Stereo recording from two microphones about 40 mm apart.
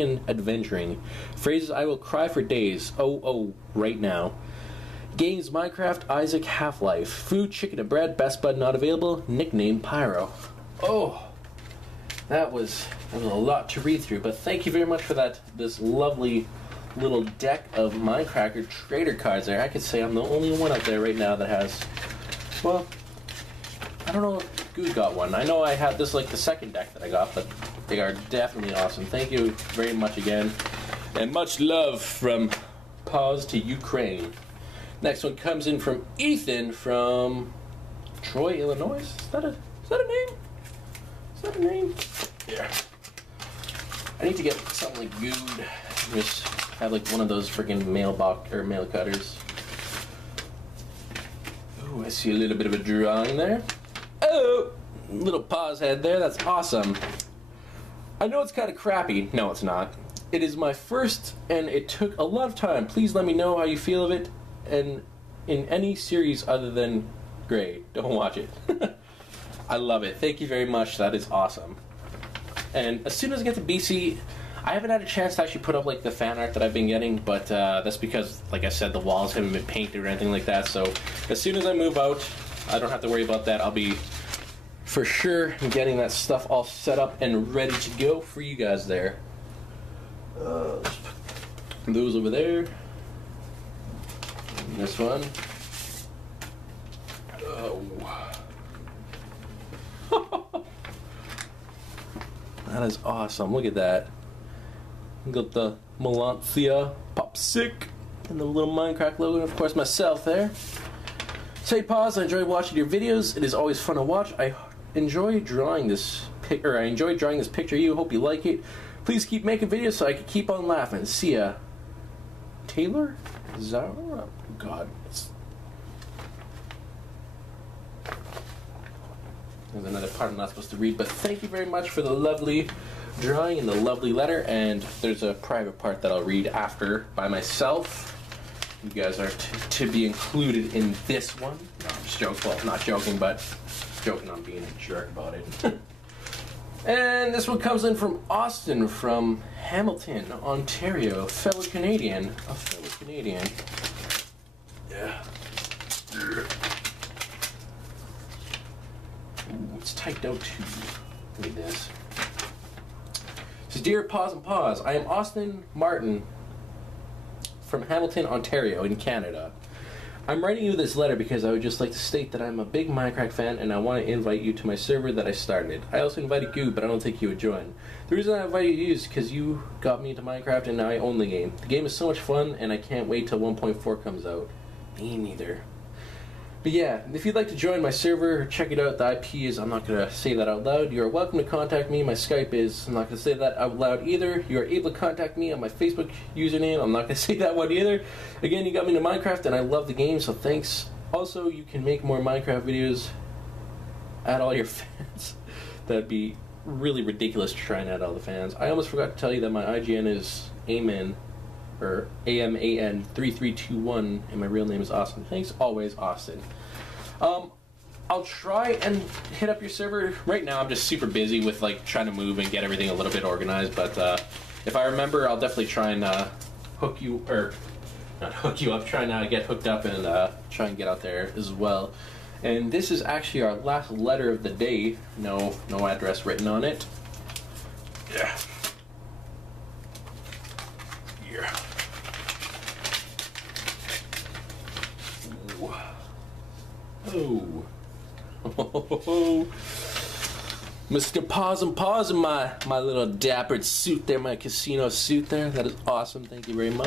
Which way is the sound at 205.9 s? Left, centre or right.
Centre.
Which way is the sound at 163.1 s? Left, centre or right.
Centre.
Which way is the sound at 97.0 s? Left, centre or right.
Centre.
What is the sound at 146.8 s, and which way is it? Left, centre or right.
Speech, right.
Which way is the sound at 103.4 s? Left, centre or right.
Centre.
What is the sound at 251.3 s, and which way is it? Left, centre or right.
Speech, centre.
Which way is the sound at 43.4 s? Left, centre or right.
Centre.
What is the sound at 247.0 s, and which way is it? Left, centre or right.
Speech, centre.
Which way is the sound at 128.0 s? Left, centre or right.
Centre.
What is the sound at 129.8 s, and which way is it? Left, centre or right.
Speech, centre.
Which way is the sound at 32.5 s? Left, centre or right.
Centre.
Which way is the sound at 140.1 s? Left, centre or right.
Centre.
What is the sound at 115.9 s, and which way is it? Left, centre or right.
Speech, centre.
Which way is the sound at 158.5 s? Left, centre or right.
Centre.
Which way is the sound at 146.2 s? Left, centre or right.
Centre.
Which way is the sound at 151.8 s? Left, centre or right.
Right.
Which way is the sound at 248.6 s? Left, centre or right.
Centre.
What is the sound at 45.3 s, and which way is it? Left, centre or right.
Speech, centre.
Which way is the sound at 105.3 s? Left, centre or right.
Centre.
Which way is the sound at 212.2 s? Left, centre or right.
Centre.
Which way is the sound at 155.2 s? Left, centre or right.
Centre.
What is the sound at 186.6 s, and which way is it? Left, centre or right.
Speech, centre.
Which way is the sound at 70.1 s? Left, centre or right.
Centre.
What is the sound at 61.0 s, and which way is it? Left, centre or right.
Speech, centre.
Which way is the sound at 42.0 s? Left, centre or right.
Centre.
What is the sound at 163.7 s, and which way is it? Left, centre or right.
Speech, centre.